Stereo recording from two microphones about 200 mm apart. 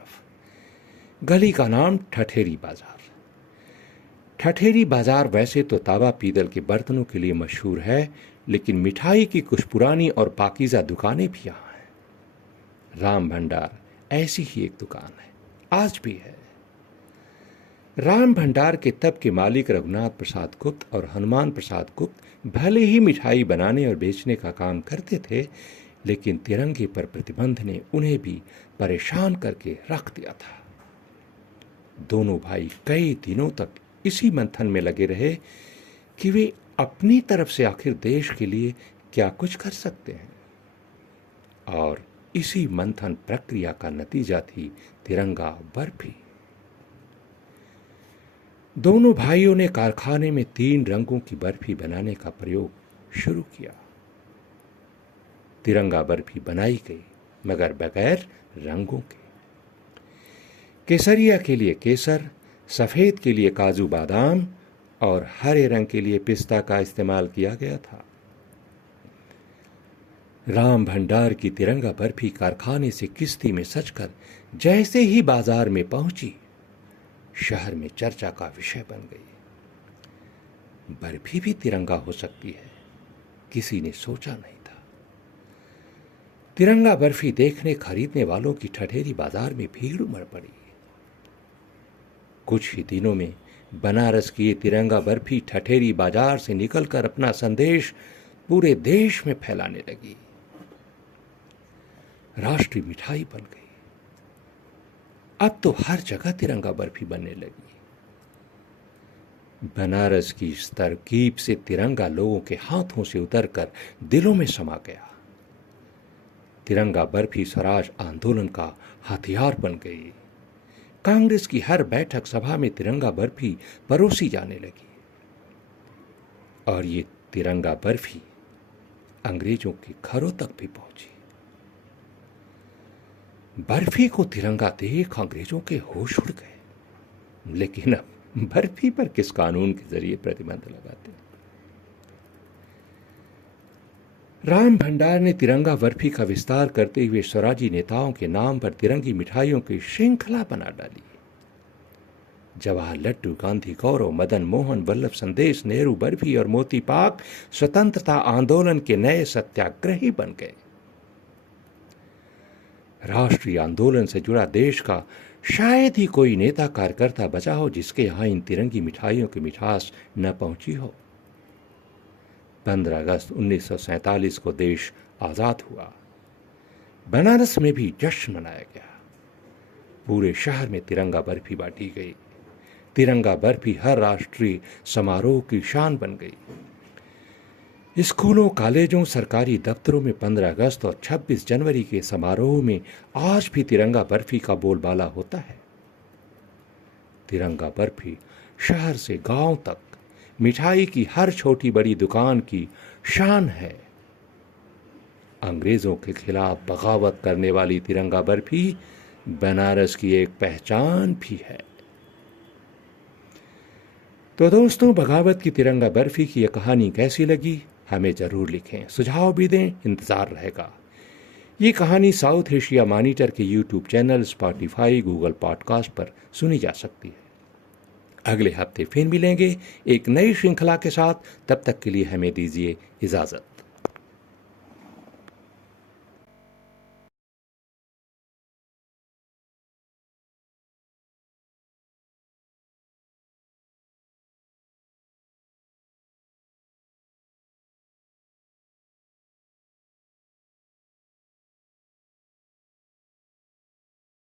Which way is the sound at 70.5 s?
55° left (ahead or behind).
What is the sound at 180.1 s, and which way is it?
Speech, 55° left (ahead or behind).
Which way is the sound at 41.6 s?
55° left (ahead or behind).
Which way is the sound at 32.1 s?
55° left (ahead or behind).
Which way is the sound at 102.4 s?
55° left (ahead or behind).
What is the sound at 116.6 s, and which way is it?
Speech, 55° left (ahead or behind).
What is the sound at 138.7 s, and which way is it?
Speech, 55° left (ahead or behind).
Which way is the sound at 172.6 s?
55° left (ahead or behind).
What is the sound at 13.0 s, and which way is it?
Speech, 55° left (ahead or behind).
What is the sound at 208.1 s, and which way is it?
Speech, 55° left (ahead or behind).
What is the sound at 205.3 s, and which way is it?
Speech, 55° left (ahead or behind).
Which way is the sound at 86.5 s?
55° left (ahead or behind).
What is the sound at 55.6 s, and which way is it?
Speech, 55° left (ahead or behind).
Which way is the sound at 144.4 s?
55° left (ahead or behind).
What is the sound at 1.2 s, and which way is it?
Speech, 55° left (ahead or behind).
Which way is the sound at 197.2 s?
55° left (ahead or behind).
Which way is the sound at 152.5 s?
55° left (ahead or behind).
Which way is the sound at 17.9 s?
55° left (ahead or behind).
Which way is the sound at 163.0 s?
55° left (ahead or behind).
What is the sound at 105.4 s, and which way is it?
Speech, 55° left (ahead or behind).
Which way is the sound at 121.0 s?
55° left (ahead or behind).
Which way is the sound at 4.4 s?
55° left (ahead or behind).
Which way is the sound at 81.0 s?
55° left (ahead or behind).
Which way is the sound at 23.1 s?
55° left (ahead or behind).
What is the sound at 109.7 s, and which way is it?
Speech, 55° left (ahead or behind).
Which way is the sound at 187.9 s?
55° left (ahead or behind).